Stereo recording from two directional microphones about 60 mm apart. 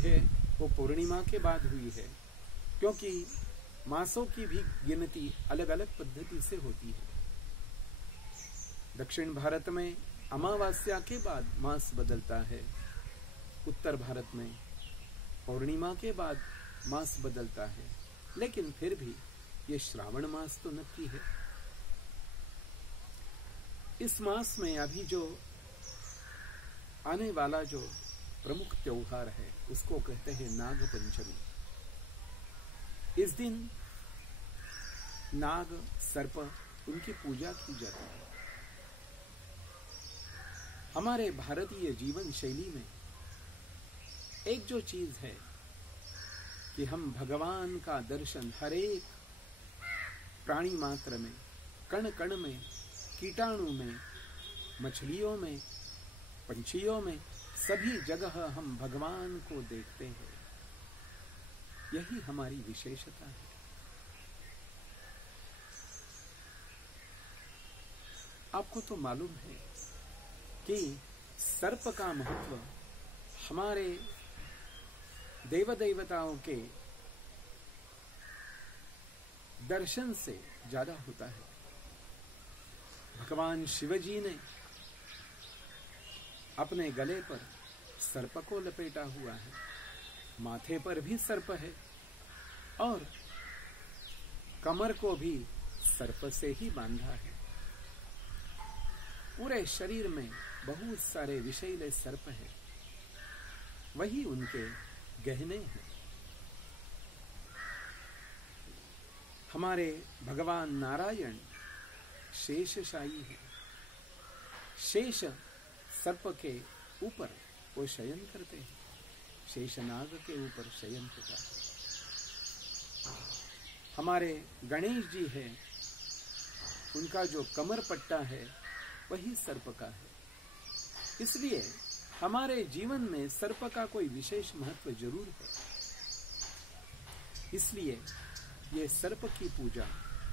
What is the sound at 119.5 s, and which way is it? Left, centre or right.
Speech, right.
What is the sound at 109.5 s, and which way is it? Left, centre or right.
Speech, centre.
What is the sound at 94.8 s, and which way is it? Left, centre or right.
Speech, right.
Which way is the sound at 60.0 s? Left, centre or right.
Right.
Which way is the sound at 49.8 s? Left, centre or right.
Right.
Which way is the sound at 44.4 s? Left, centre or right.
Right.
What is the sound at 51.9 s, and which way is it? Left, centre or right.
Speech, centre.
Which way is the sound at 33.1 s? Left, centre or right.
Right.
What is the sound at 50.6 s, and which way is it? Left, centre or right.
Speech, right.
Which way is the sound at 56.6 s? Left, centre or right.
Centre.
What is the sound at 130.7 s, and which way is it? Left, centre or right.
Bird, right.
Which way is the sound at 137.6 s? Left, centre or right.
Right.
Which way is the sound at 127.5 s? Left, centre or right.
Right.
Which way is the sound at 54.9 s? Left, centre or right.
Centre.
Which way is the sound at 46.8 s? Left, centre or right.
Centre.